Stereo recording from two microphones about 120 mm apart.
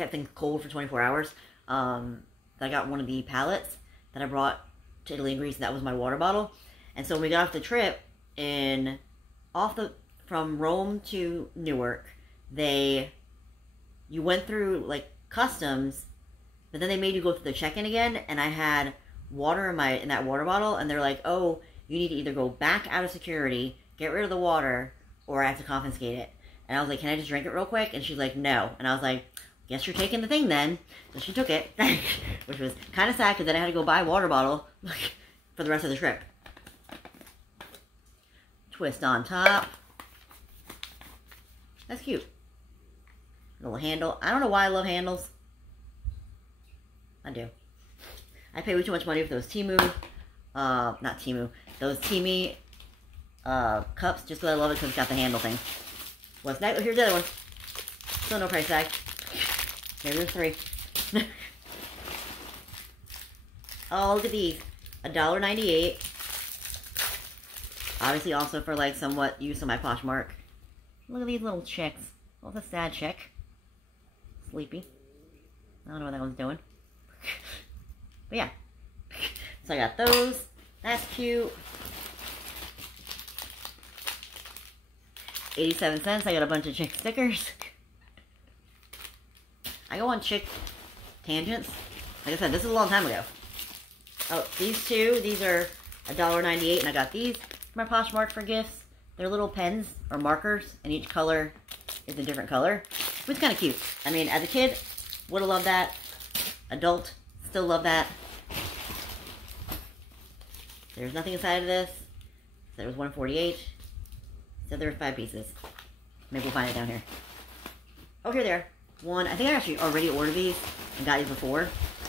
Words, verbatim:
kept things cold for twenty-four hours. Um, I got one of the pallets that I brought to Italy and Greece, and that was my water bottle. And so when we got off the trip, in off the from Rome to Newark, they you went through like customs, but then they made you go through the check-in again, and I had water in my in that water bottle, and they're like, oh, you need to either go back out of security, get rid of the water, or I have to confiscate it. And I was like, can I just drink it real quick? And she's like, no. And I was like, guess you're taking the thing then. So she took it, which was kind of sad because then I had to go buy a water bottle for the rest of the trip. Twist on top. That's cute. Little handle. I don't know why I love handles. I do. I pay way too much money for those Temu, uh, not Temu, those Temu uh, cups, just because I love it because it's got the handle thing. What's next? Oh, here's the other one. Still no price tag. Maybe there's three. Oh, look at these. a dollar ninety-eight. Obviously also for like somewhat use on my Poshmark. Look at these little chicks. Oh, that's a sad chick. Sleepy. I don't know what that one's doing. But yeah. So I got those. That's cute. eighty-seven cents. I got a bunch of chick stickers. I go on chick tangents. Like I said, this is a long time ago. Oh, these two. These are a dollar ninety-eight, and I got these for my Poshmark for gifts. They're little pens or markers, and each color is a different color. It's kind of cute. I mean, as a kid, would have loved that. Adult, still love that. There's nothing inside of this. There was one forty-eight. Said there were five pieces. Maybe we'll find it down here. Oh, here they are. One. I think I actually already ordered these and got these before.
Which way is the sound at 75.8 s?
5° right (ahead or behind).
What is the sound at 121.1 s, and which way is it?
Speech, 5° left (ahead or behind).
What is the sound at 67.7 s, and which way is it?
Speech, 5° left (ahead or behind).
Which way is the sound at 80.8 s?
Centre (ahead or behind).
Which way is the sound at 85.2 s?
10° left (ahead or behind).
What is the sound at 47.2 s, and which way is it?
Speech, 5° right (ahead or behind).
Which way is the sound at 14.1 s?
Centre (ahead or behind).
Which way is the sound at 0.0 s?
Centre (ahead or behind).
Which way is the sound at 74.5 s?
5° right (ahead or behind).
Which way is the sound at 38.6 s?
5° right (ahead or behind).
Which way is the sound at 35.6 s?
Centre (ahead or behind).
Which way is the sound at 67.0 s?
15° left (ahead or behind).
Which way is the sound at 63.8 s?
5° left (ahead or behind).